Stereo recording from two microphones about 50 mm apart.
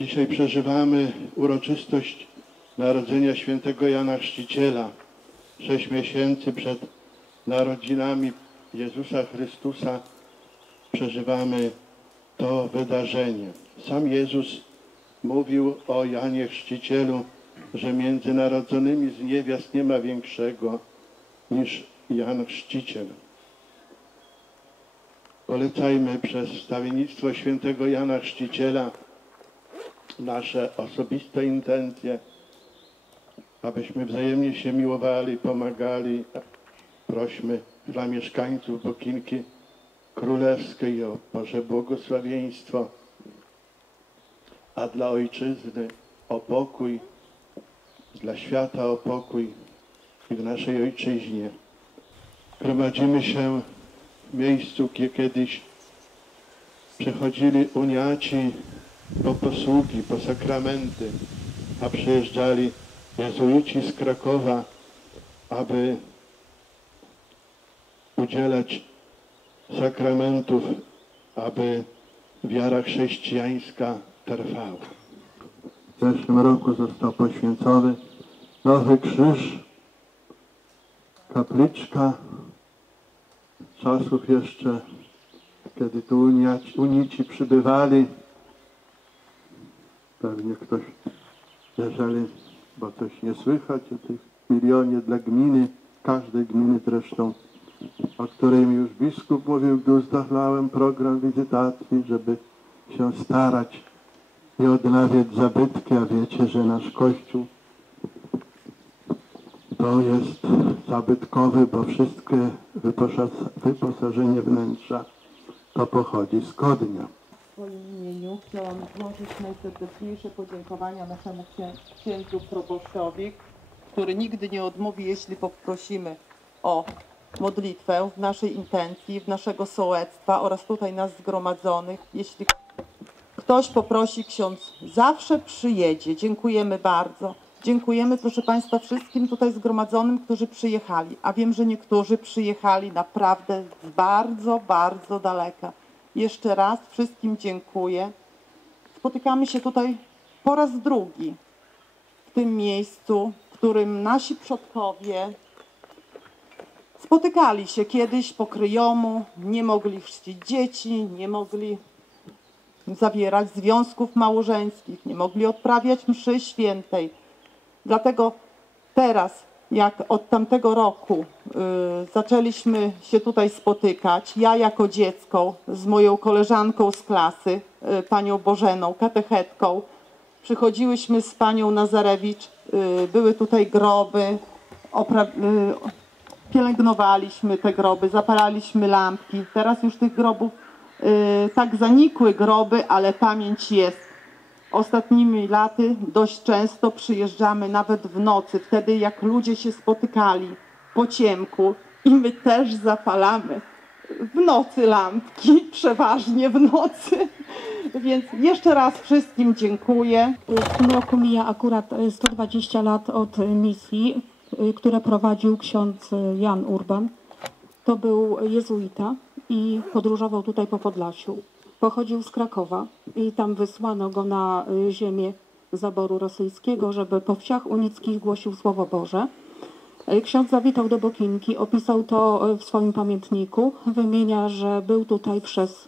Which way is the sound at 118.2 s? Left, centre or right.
Centre.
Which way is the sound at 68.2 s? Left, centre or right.
Centre.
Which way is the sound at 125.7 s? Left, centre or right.
Centre.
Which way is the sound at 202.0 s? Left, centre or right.
Centre.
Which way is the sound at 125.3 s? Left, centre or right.
Centre.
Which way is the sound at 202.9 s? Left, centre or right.
Centre.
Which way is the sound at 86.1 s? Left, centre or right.
Centre.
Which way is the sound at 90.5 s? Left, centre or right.
Centre.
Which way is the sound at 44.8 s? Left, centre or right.
Centre.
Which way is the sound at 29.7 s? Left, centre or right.
Right.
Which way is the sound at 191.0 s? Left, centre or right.
Left.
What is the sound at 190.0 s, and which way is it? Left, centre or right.
A woman's voice, centre.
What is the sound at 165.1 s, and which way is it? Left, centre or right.
Speech, centre.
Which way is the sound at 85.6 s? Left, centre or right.
Centre.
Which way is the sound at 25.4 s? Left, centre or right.
Centre.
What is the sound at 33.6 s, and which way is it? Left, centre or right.
Speech, centre.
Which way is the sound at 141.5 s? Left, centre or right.
Centre.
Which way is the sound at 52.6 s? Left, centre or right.
Centre.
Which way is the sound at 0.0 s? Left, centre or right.
Centre.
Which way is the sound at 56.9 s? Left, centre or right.
Centre.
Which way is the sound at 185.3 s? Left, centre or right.
Centre.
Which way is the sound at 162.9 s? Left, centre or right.
Centre.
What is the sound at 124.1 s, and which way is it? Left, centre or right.
Speech, left.